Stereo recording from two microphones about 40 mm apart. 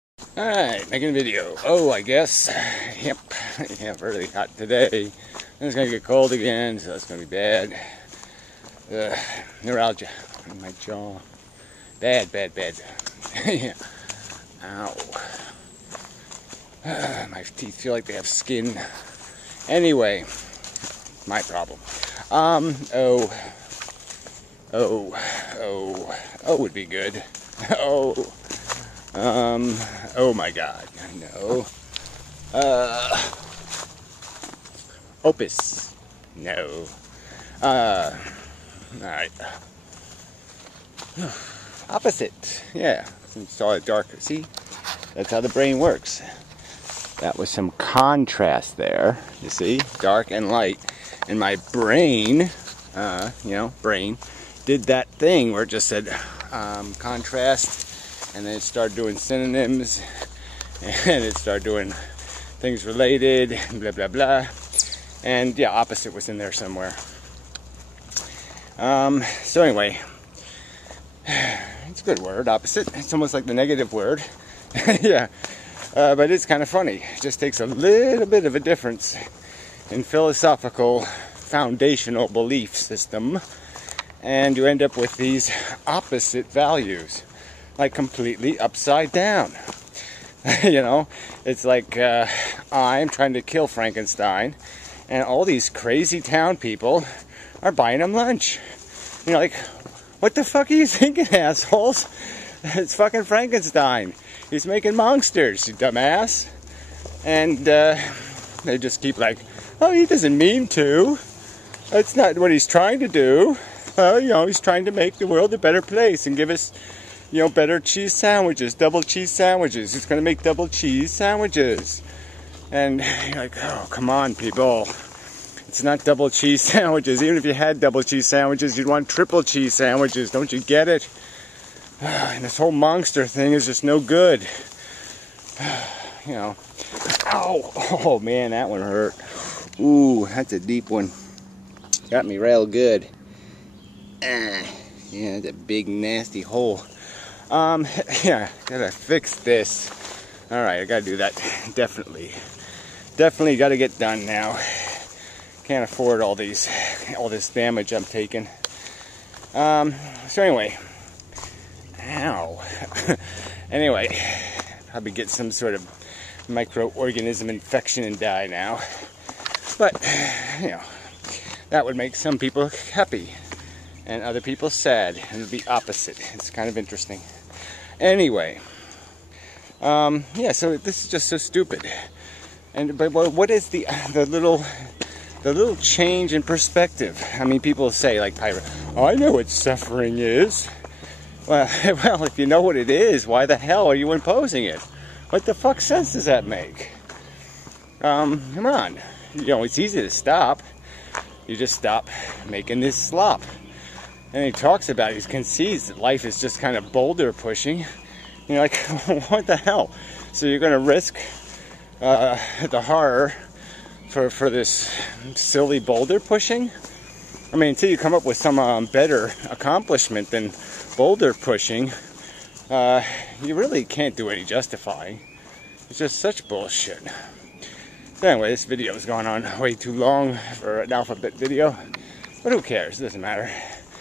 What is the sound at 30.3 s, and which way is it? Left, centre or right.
Speech, left.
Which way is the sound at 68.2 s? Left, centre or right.
Left.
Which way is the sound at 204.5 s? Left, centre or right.
Left.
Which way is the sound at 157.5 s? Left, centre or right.
Left.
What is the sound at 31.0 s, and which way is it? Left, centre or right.
Speech, left.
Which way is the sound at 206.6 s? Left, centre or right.
Left.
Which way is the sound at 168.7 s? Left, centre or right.
Left.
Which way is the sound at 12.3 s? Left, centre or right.
Left.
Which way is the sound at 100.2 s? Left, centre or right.
Left.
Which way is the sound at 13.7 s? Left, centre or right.
Left.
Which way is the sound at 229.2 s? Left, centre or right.
Left.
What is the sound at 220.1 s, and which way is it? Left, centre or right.
Speech, left.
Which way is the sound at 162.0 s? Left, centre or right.
Left.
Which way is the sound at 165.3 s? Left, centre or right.
Left.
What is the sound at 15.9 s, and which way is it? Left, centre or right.
Walk, left.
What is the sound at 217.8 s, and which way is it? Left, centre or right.
Speech, left.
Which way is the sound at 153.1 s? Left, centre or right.
Left.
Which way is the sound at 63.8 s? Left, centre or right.
Left.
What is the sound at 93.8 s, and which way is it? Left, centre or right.
Speech, left.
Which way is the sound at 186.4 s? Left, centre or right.
Left.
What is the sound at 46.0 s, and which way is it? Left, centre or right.
Speech, centre.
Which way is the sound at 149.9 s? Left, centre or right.
Centre.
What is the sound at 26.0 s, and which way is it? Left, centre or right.
Speech, left.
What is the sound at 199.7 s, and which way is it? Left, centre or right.
Speech, left.